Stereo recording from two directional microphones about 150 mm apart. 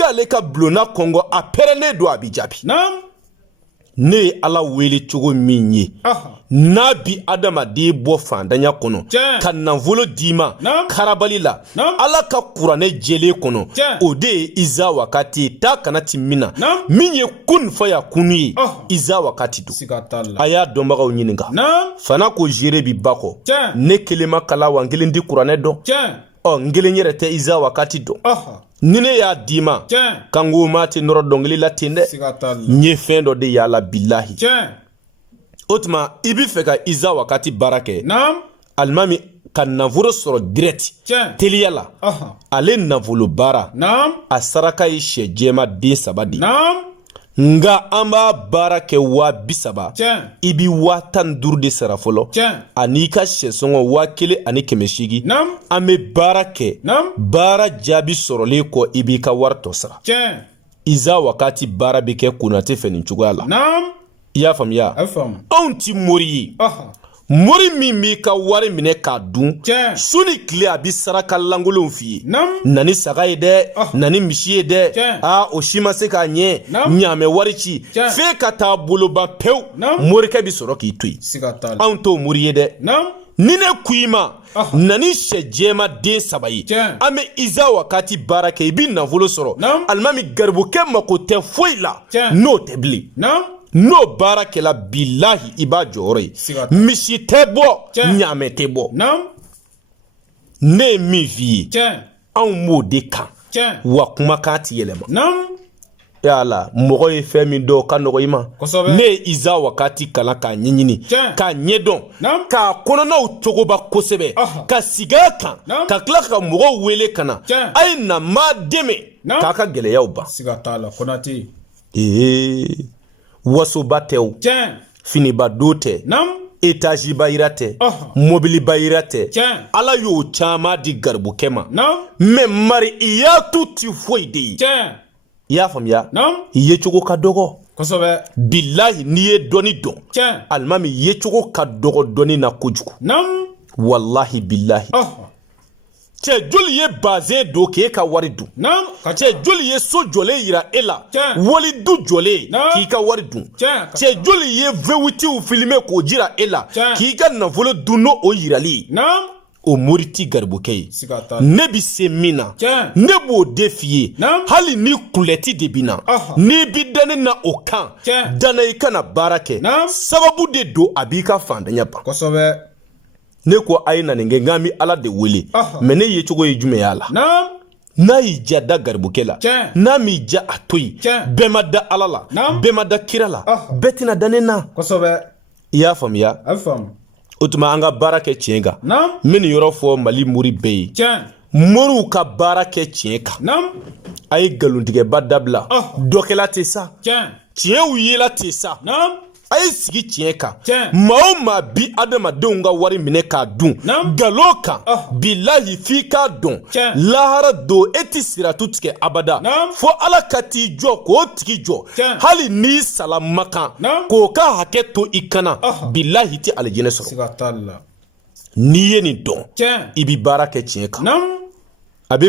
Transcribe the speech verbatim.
ale ka blona Kongo a pɛrɛnnen don a bi jaabi ne ye Ala wele cogo min ye n'a bi adamaden bɔ fandanya kɔnɔ ka nafolo d'i ma karabali la Ala ka kuranɛ jɛlen kɔnɔ o de ye Iza wakati ta kana ti mina min ye kun fa ya kunu ye Iza wakati do a y'a dɔnbagaw ɲininka fana ko jere bi bakɔ ne kelen ma kala wa n kelen di kuranɛ dɔn ɔ n kelen yɛrɛ tɛ Iza wakati dɔn ni ne y'a d'i ma kan k'o ma tɛ nɔrɔ dɔnkili la ten dɛ n ye fɛn dɔ de yala bilahi o tuma i b'i fɛ ka Iza wakati baara kɛ alimami ka nafolo sɔrɔ direct teliya la ale nafolo baara a saraka ye sɛ jɛma den saba de nga an b'a baara kɛ waa bi saba i bi waa tan duuru de sara fɔlɔ ani ka sɛsɔngɔ waa kelen ani kɛmɛ seegin an bɛ baara kɛ baara jaabi sɔrɔlen kɔ i b'i ka wari tɔ sara Iza wakati baara bɛ kɛ Konate fɛ nin cogoya la i y'a faamuya anw ti mori ye mori min b'i ka wari minɛ k'a dun su ni tile a bi saraka lankolonw f'i ye nani saga ye dɛ nani misi ye dɛ aa o si ma se k'a ɲɛ ɲaamɛ wari ci f'e ka taa boloba pewu morikɛ bi sɔrɔ k'i to yen anw t'o mori ye dɛ ni ne ko i ma nani sɛ jɛma den saba ye an bɛ Iza wakati baara kɛ i bi nafolo sɔrɔ alimami garibukɛ mako tɛ foyi la n'o tɛ bilen n'o baara kɛla bilahi i b'a jɔyɔrɔ ye misi tɛ bɔ ɲaamɛ tɛ bɔ ne ye min f'i ye anw b'o de kan wa kumakan ti yɛlɛma yala mɔgɔ ye fɛn min dɔn ka nɔgɔ i ma ne ye Iza wakati kalan k'a ɲɛɲini k'a ɲɛdɔn k'a kɔnɔnaw cogoba kosɛbɛ ka sigi a kan ka tila ka mɔgɔw wele ka na a ye na maa dɛmɛ k'a ka gɛlɛyaw ban ee wasoba tɛ o finiba do tɛ etaji bayira tɛ mobili bayira tɛ Ala y'o caman di garibukɛ ma mɛ mariyatu ti foyi de ye i y'a faamuya ye cogo ka dɔgɔ bilahi n'i ye dɔnni dɔn alimami ye cogo ka dɔgɔ dɔnni na kojugu wallahi bilahi cɛ joli ye bazin do k'e ka wari dun cɛ joli ye so jɔlen yira e la wali du jɔlen k'i ka wari dun cɛ joli ye vewitiw filime k'o jira e la k'i ka nafolo dun n'o o yirali o moriti garibukɛ ye ne bi se min na ne b'o de f'i ye hali ni kulɛti de bi na n'i bi dani na o kan dana i kana baara kɛ sababu de don a b'i ka fandanya ban ne ko a ye na nin kɛ nka mi Ala de wele mɛ ne ye cogo ye jumɛn y'a la n'a y'i ja da garibukɛ la n'a m'i ja a to yen bɛɛ ma da Ala la bɛɛ ma da kira la bɛɛ tɛna da ne na i y'a faamuya o tuma an ka baara kɛ tiɲɛ kan n bɛ nin yɔrɔ fɔ Mali mori bɛɛ ye moriw ka baara kɛ tiɲɛ kan a ye nkalontigɛba dabila dɔkɛla tɛ sa tiɲɛw yela tɛ sa a ye sigi tiɲɛ kan maa o maa bi adamadenw ka wari minɛ k'a dun nkalon kan bilahi f'i k'a dɔn lahara don e ti siratu tigɛ abada fo Ala ka t'i jɔ k'o tigi jɔ hali n'i sala makan k'o ka hakɛ to i kana bilahi ti alijinɛ sɔrɔ n'i ye nin dɔn i bi baara kɛ tiɲɛ kan a bɛ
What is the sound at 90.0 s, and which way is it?
Music, 15° right (ahead or behind).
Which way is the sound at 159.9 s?
35° right (ahead or behind).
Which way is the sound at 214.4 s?
40° right (ahead or behind).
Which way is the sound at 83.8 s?
40° right (ahead or behind).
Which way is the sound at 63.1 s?
40° right (ahead or behind).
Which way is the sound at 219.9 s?
30° right (ahead or behind).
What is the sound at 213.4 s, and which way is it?
Speech, 30° right (ahead or behind).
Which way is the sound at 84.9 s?
35° right (ahead or behind).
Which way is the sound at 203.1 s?
30° right (ahead or behind).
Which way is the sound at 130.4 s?
40° right (ahead or behind).